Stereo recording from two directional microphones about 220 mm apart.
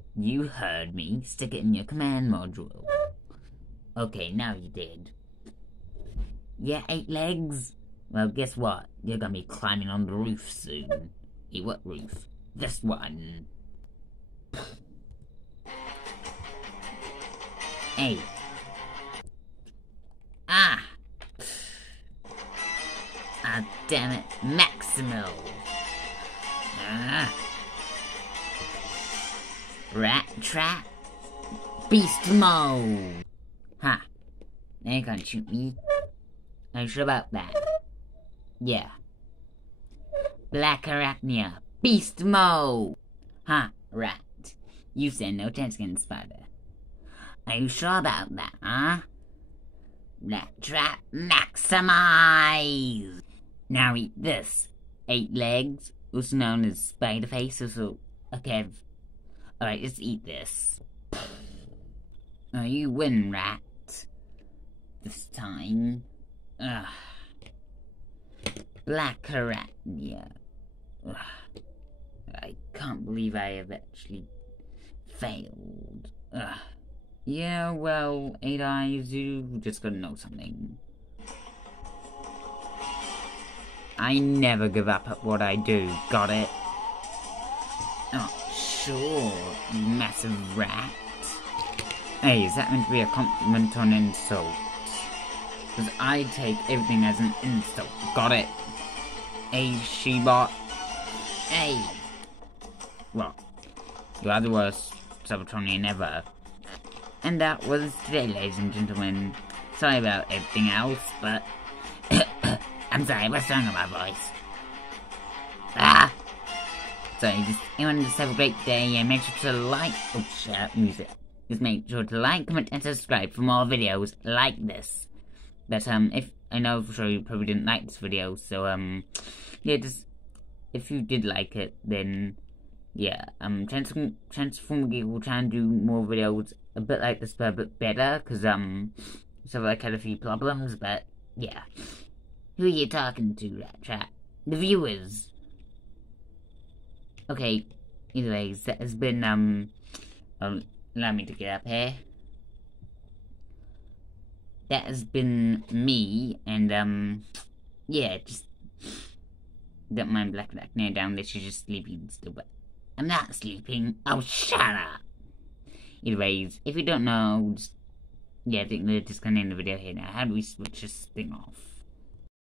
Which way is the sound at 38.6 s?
15° left (ahead or behind).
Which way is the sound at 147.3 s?
5° left (ahead or behind).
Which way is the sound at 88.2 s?
35° left (ahead or behind).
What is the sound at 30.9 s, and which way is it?
Music, 35° left (ahead or behind).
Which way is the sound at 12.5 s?
10° left (ahead or behind).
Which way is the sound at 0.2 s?
10° left (ahead or behind).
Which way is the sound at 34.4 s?
5° left (ahead or behind).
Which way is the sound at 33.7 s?
15° left (ahead or behind).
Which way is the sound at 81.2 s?
35° left (ahead or behind).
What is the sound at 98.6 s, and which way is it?
Music, 35° left (ahead or behind).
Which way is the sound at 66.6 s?
Centre (ahead or behind).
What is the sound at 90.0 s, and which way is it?
Speech, 10° left (ahead or behind).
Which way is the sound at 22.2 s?
30° left (ahead or behind).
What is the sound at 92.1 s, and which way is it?
Speech, 10° left (ahead or behind).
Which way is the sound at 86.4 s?
30° left (ahead or behind).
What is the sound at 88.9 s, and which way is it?
Speech, 35° left (ahead or behind).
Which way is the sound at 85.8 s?
30° left (ahead or behind).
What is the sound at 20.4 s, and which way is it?
Quack, centre (ahead or behind).